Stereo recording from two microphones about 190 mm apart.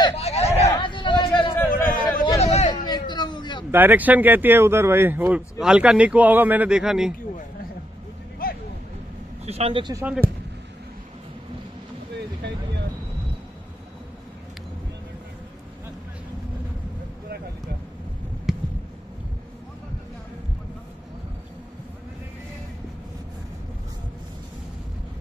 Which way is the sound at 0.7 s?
25° left (ahead or behind).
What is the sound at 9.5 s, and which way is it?
Speech, 30° right (ahead or behind).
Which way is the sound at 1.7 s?
45° left (ahead or behind).